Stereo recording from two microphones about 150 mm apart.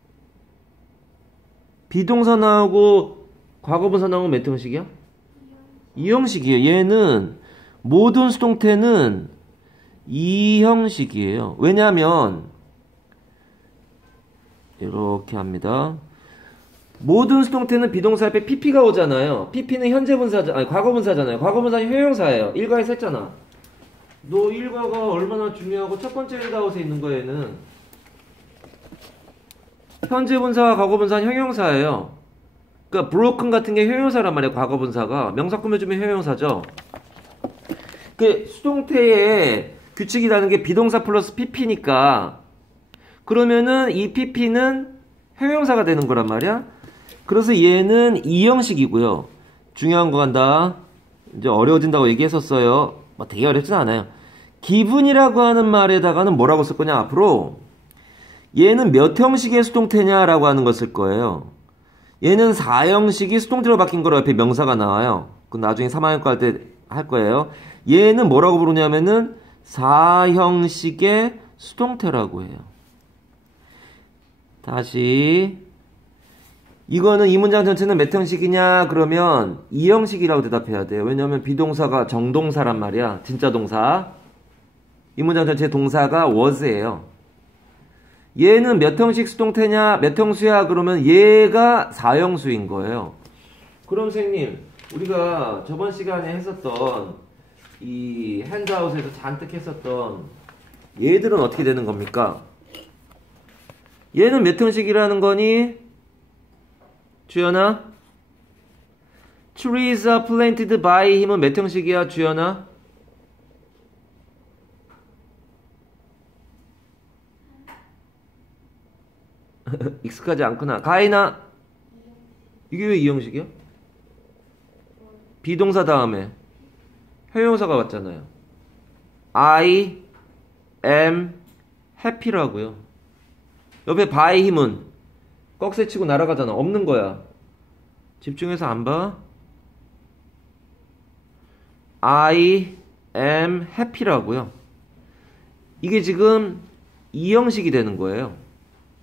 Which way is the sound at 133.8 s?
5° right (ahead or behind).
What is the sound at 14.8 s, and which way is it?
Speech, 30° right (ahead or behind).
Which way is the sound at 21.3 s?
Centre (ahead or behind).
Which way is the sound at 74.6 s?
35° right (ahead or behind).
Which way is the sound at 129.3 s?
10° right (ahead or behind).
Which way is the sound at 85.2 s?
15° right (ahead or behind).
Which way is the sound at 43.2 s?
5° right (ahead or behind).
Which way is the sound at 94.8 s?
5° left (ahead or behind).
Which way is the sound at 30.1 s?
10° right (ahead or behind).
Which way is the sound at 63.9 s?
25° right (ahead or behind).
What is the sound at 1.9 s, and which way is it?
Speech, 20° right (ahead or behind).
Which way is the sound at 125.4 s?
5° right (ahead or behind).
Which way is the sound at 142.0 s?
10° right (ahead or behind).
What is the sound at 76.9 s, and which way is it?
A man's voice, 25° right (ahead or behind).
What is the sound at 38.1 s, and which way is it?
Speech, 10° right (ahead or behind).